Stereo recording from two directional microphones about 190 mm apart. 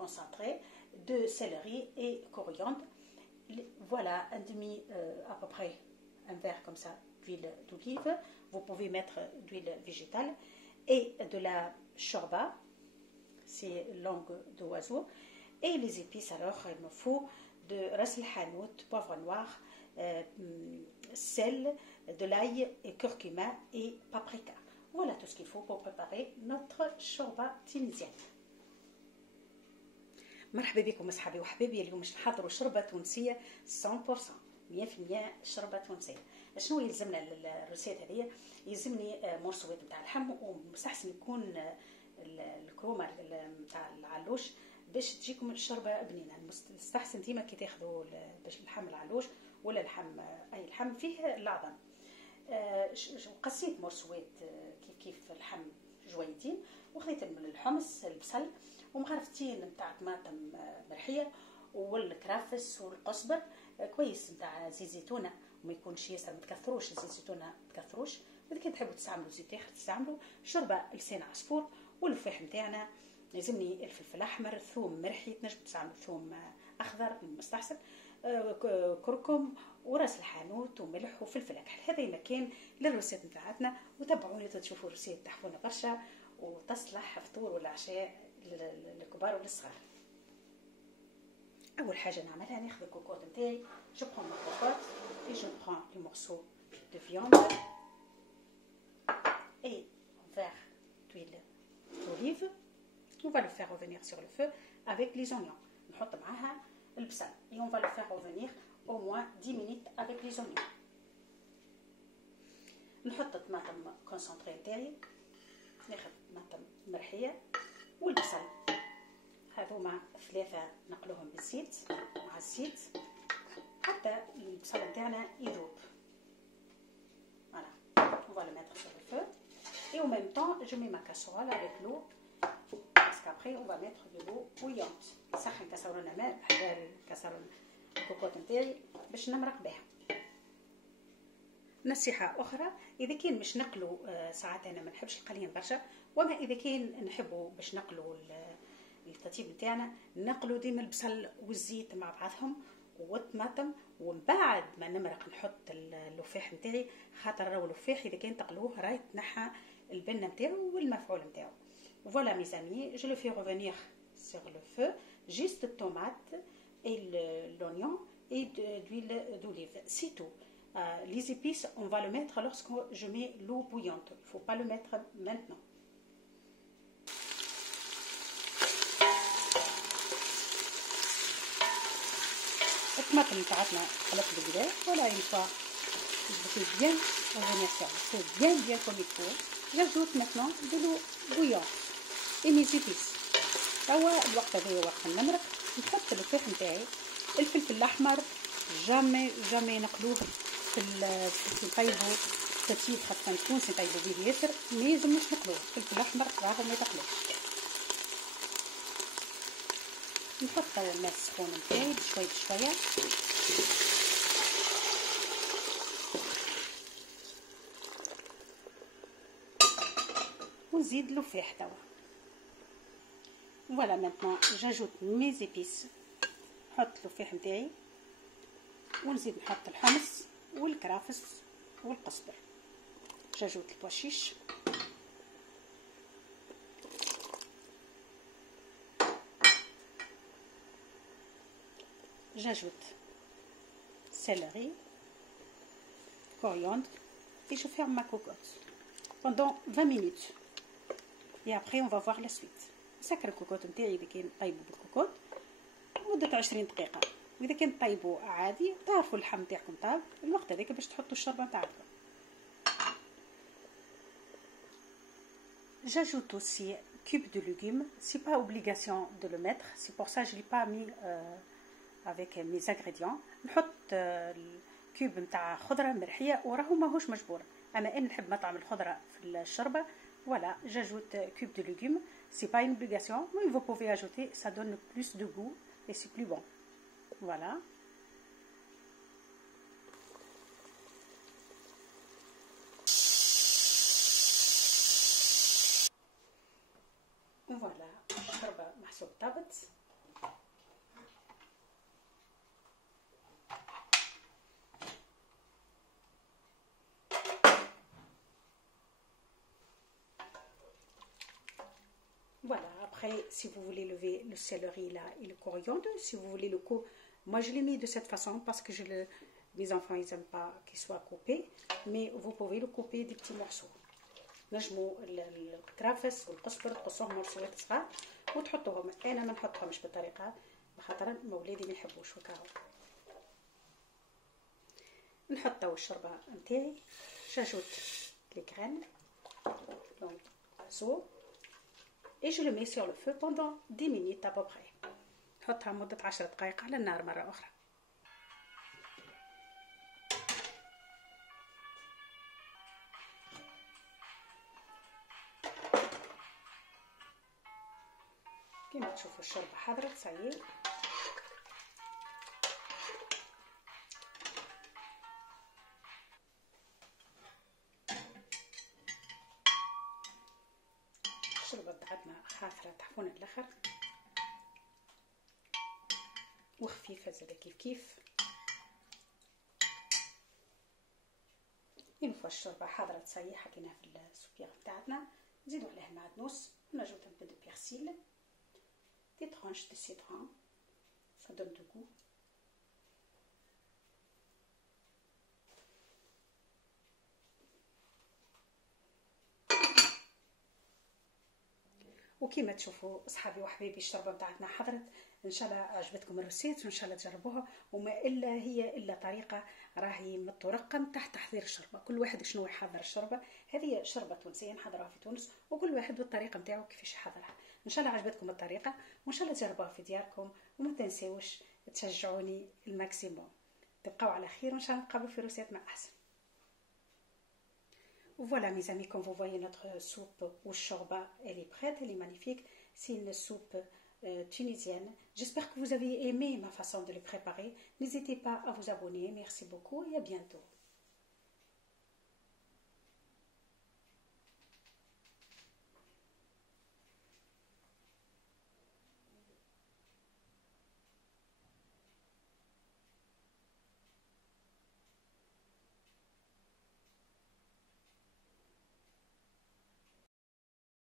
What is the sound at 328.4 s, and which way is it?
Speech, 55° left (ahead or behind).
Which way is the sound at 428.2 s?
60° left (ahead or behind).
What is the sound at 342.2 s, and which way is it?
Speech, 50° left (ahead or behind).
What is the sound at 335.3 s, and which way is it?
Speech, 65° left (ahead or behind).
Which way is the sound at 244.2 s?
30° right (ahead or behind).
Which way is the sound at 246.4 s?
35° right (ahead or behind).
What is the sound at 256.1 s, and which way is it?
A child's voice, 35° right (ahead or behind).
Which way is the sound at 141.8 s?
60° left (ahead or behind).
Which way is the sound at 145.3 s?
50° left (ahead or behind).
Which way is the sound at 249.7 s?
30° right (ahead or behind).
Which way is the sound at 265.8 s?
15° right (ahead or behind).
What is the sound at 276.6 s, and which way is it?
Speech, 10° right (ahead or behind).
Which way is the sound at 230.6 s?
35° right (ahead or behind).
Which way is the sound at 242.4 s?
35° right (ahead or behind).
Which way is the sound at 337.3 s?
60° left (ahead or behind).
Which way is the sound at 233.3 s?
30° right (ahead or behind).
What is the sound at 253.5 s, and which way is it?
A child's voice, 30° right (ahead or behind).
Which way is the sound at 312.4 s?
50° left (ahead or behind).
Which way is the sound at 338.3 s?
60° left (ahead or behind).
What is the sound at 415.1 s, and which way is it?
Speech, 50° left (ahead or behind).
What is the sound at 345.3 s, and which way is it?
A woman's voice, 60° left (ahead or behind).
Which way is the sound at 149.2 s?
40° left (ahead or behind).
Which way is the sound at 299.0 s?
45° left (ahead or behind).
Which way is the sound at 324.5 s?
55° left (ahead or behind).